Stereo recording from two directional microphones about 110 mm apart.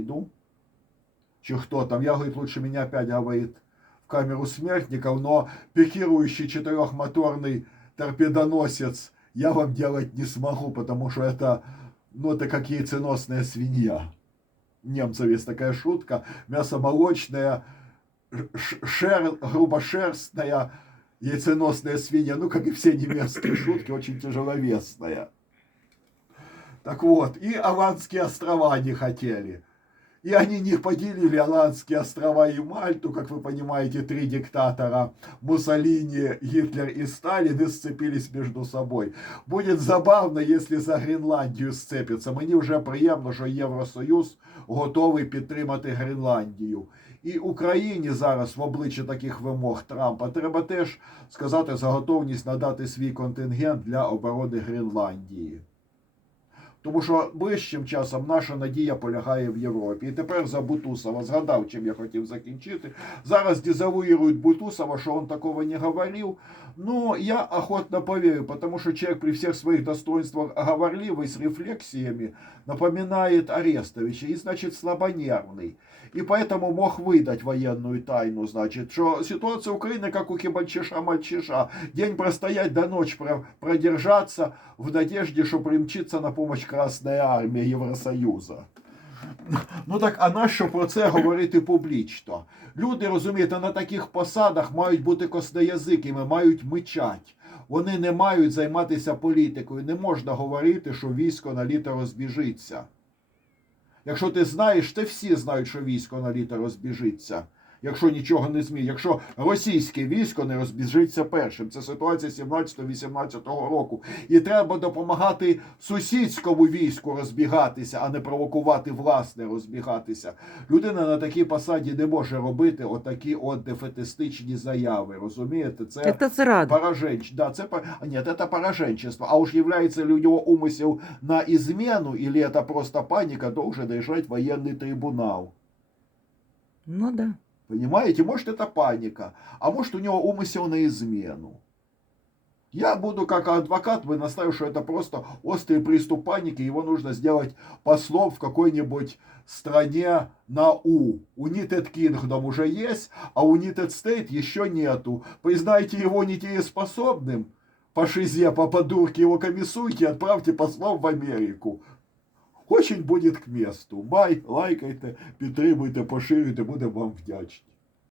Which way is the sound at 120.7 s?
45° left (ahead or behind).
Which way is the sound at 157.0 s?
30° left (ahead or behind).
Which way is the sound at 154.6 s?
45° left (ahead or behind).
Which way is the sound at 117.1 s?
45° left (ahead or behind).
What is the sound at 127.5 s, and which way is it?
Speech, 45° left (ahead or behind).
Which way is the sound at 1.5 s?
45° left (ahead or behind).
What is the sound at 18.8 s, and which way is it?
Speech, 45° left (ahead or behind).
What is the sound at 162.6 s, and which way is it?
Speech, 45° left (ahead or behind).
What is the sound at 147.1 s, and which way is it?
Speech, 40° left (ahead or behind).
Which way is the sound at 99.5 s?
40° left (ahead or behind).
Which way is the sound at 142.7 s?
45° left (ahead or behind).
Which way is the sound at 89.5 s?
10° right (ahead or behind).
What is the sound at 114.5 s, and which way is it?
Speech, 45° left (ahead or behind).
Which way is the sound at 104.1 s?
45° left (ahead or behind).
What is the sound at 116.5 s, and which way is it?
Speech, 25° left (ahead or behind).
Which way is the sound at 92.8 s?
40° left (ahead or behind).